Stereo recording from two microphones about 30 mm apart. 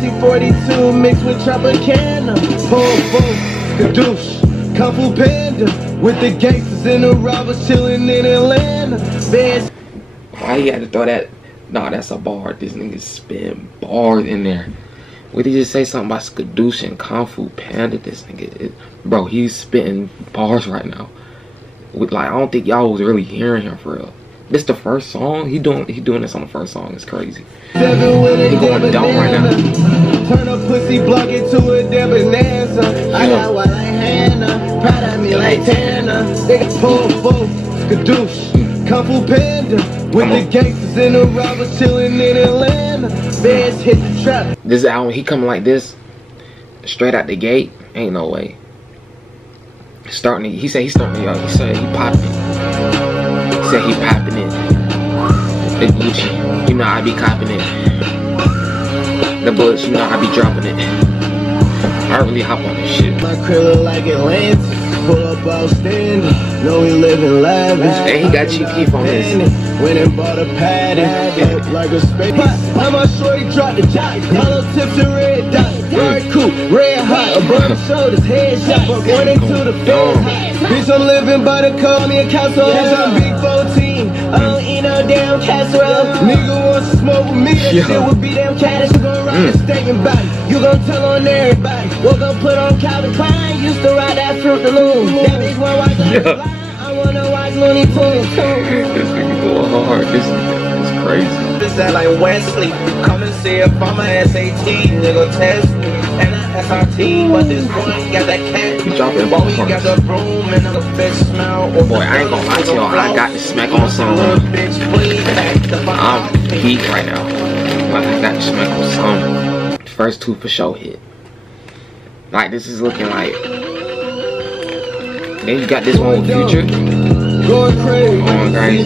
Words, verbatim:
forty-two mixed with Tropicana. Pole Kadoosh, couple panda with the gangsters and the robbers chilling in Atlanta. Bad. Why you had to throw that? Nah, that's a bar. This nigga spin bars in there. What did he just say something about Skadoosh and Kung Fu Panda? This nigga, it, bro, he's spitting bars right now. With like, I don't think y'all was really hearing him for real. This the first song. He doing he doing this on the first song. It's crazy. He going down right now. Turn a pussy block into a damn bonanza. I got what like Hannah, proud of me like Tana. They pull both Skadoosh, Kung Fu Panda with the gangsters and the robbers chilling in Atlanta. Bands hit the trap. This album, he coming like this, straight out the gate. Ain't no way. Starting, he said he's starting. He said he popping. He said he popping it. The Gucci, you know I be copping it. The bullets, you know I be dropping it. I really hop on this shit. My crib look like Atlantis. Pull up outstanding. Know we living lavish. And he got Chief Keef on this. Went and bought a paddock like a space. I'm a shorty drop the top. Yellow tips and red dots. Hard cool, red hot. Above the shoulders, headshot. But one into the bed. Bitch, I'm living by the call me a castle. I'm big fourteen. I don't eat no damn casserole. Nigga wants to smoke with me. That shit would be damn cash. You gon' write a statement about it. You gon' tell on everybody. We're gon' put on Calvin Klein. Used to ride that Fruit the Loom. That bitch wanna watch that. I wanna watch Looney Tunes too. This nigga go hard. This nigga is crazy. This that like Wesley. Come and see if I'm a S A T. Nigga test me. And a S R T. But this one got that cat. He's dropping ball we got the broom and the fish smell. Boy, I ain't gonna lie to y'all. I got the smack on some. I'm geek right now. Like, I got the smack on some. First two for sure hit. Like, this is looking like. Then you got this one with Future. Going crazy.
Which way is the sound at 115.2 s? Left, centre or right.
Centre.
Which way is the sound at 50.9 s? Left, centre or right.
Right.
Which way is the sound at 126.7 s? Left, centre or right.
Right.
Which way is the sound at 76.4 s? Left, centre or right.
Right.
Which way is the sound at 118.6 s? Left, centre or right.
Right.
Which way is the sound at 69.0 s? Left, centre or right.
Right.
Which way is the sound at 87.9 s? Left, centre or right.
Right.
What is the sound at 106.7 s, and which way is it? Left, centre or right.
Music, right.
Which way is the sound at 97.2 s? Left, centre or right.
Right.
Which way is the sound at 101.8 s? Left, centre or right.
Right.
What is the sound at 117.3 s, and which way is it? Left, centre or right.
Music, centre.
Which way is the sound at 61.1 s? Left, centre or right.
Right.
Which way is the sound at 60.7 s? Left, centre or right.
Centre.